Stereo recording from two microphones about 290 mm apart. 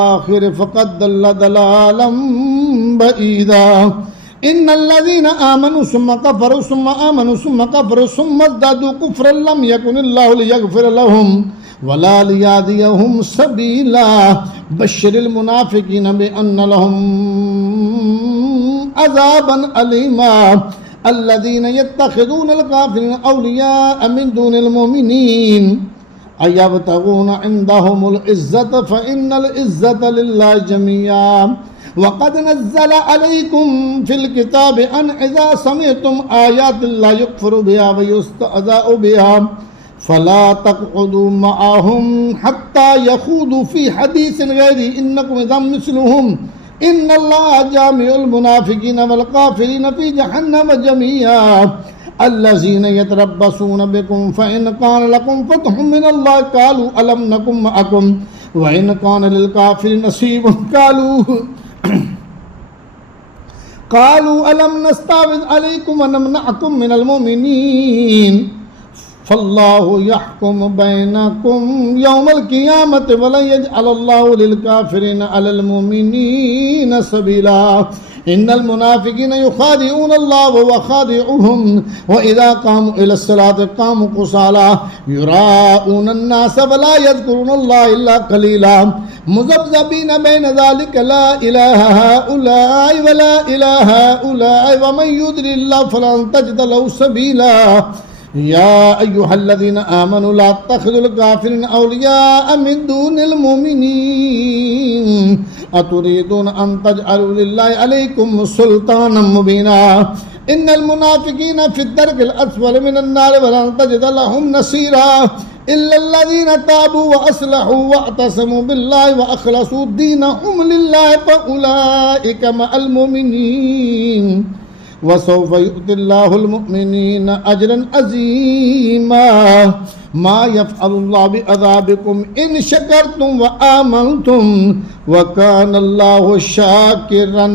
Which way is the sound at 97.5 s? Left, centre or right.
Right.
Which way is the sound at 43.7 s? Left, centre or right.
Centre.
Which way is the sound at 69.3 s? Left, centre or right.
Right.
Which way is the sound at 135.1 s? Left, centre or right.
Right.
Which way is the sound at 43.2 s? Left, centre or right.
Right.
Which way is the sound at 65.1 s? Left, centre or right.
Centre.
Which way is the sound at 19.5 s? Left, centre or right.
Centre.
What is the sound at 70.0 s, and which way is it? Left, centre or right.
A man's voice, centre.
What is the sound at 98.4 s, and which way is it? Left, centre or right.
Mantra, centre.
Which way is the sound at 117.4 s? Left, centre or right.
Centre.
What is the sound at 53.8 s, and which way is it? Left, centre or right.
Speech, centre.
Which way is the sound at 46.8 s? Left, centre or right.
Centre.